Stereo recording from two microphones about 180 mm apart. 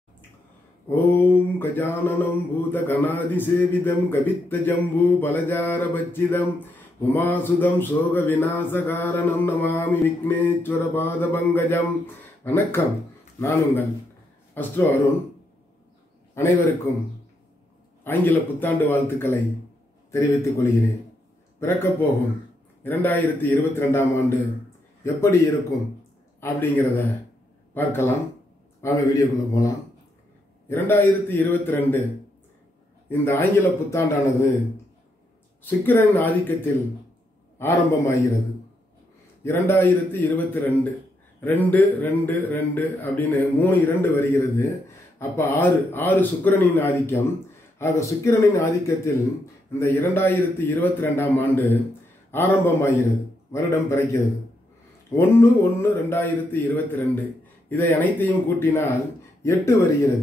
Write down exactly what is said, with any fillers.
ओम गजाननं भूतगणादिसेवितं कवित्तजम्बूफलचारुभक्षितम् उमासुतं शोकविनाशकारणं नमामि விக்னேஸ்வரபாதபங்கஜம். வணக்கம், நான் உங்கள் அஸ்ட்ரோ அருண். அனைவருக்கும் ஆங்கில புத்தாண்டு வாழ்த்துக்களை தெரிவித்துக் கொள்கிறேன். பிறக்கப் போகும் இரண்டாயிரத்தி இருபத்தி ரெண்டாம் ஆண்டு எப்படி இருக்கும் அப்படிங்கிறத பார்க்கலாம். வாங்க வீடியோக்குள்ள போகலாம். இரண்டாயிரத்தி இருபத்தி ரெண்டு இந்த ஆங்கில புத்தாண்டானது சுக்கிரனின் ஆதிக்கத்தில் ஆரம்பமாகிறது. இரண்டாயிரத்தி இருபத்தி ரெண்டு ரெண்டு ரெண்டு ரெண்டு அப்படின்னு மூணு இரண்டு வருகிறது. அப்போ ஆறு ஆறு சுக்கிரனின் ஆதிக்கம். ஆக சுக்கிரனின் ஆதிக்கத்தில் இந்த இரண்டாயிரத்தி இருபத்தி ரெண்டாம் ஆண்டு ஆரம்பமாகிறது, வருடம் பிறக்கிறது. ஒன்று ஒன்று ரெண்டாயிரத்தி இருபத்தி ரெண்டு இதை அனைத்தையும் கூட்டினால் எட்டு வருகிறது.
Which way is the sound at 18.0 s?
10° left (ahead or behind).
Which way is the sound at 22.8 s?
10° left (ahead or behind).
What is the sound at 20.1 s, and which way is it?
A man's voice, 15° left (ahead or behind).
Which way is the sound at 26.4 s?
10° left (ahead or behind).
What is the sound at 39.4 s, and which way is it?
A man's voice, 10° left (ahead or behind).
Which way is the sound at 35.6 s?
10° left (ahead or behind).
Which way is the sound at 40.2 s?
10° left (ahead or behind).